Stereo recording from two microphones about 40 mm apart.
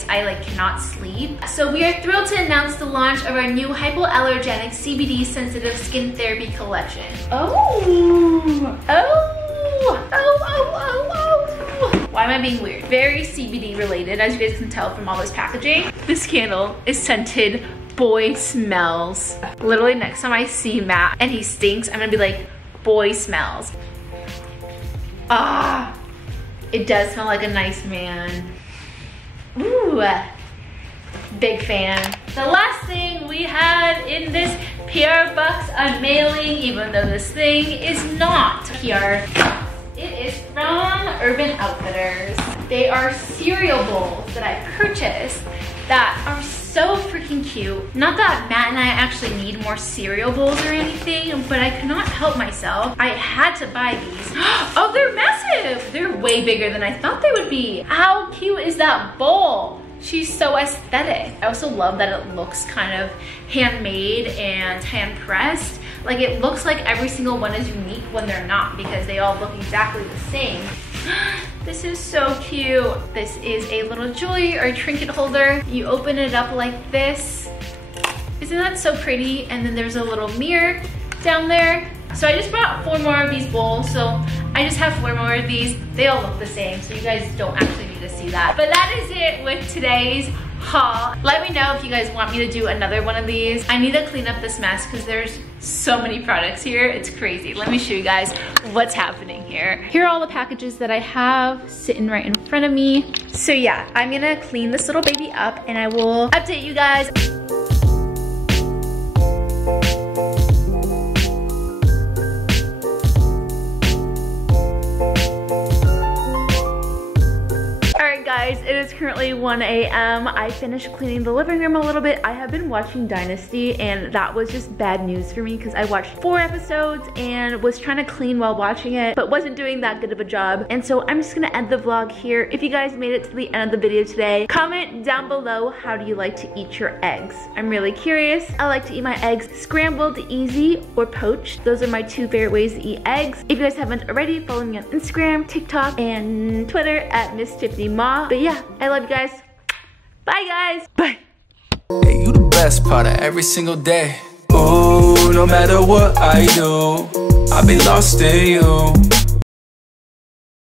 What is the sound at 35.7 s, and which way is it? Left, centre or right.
A woman's voice, right.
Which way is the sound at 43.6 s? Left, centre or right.
Centre.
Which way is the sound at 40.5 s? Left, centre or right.
Centre.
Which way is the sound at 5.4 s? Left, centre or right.
Right.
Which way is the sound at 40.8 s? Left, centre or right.
Centre.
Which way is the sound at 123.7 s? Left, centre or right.
Centre.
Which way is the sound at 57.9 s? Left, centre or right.
Centre.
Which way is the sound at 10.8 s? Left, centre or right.
Centre.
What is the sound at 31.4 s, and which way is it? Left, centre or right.
A woman's voice, centre.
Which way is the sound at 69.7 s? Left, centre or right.
Centre.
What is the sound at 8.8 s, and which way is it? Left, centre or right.
A woman's voice, right.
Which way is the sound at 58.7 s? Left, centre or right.
Right.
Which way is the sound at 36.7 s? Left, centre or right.
Centre.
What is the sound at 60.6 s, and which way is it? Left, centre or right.
A woman's voice, centre.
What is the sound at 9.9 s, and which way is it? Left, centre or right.
A woman's voice, centre.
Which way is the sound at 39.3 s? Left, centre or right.
Right.